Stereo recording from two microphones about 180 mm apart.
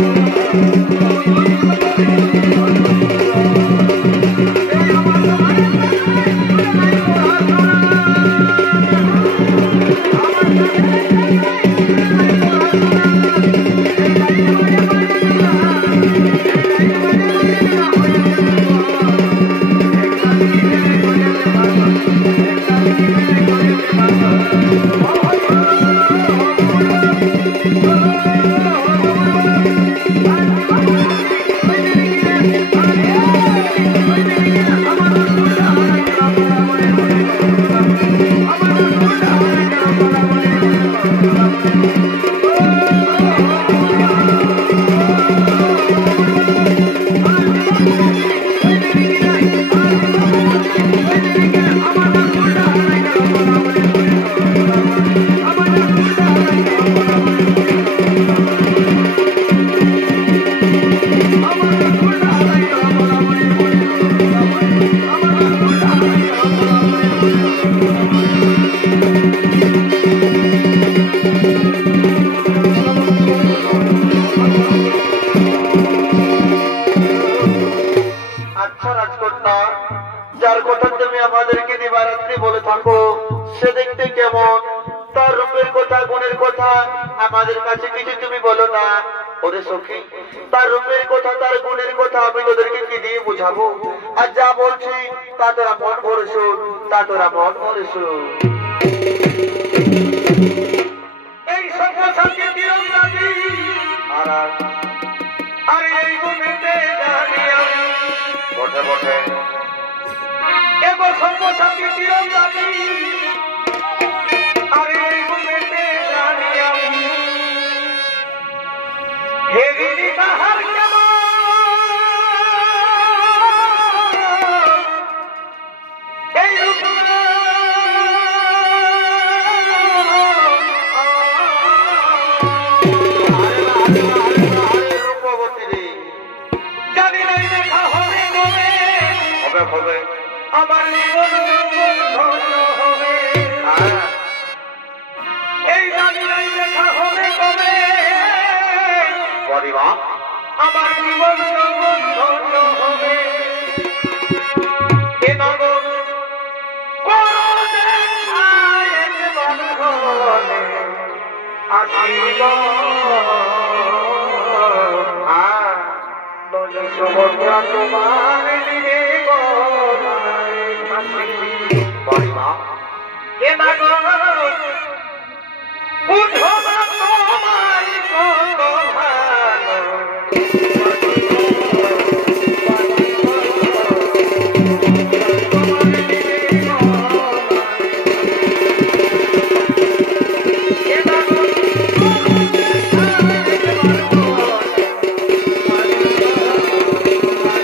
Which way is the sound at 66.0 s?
45° left (ahead or behind).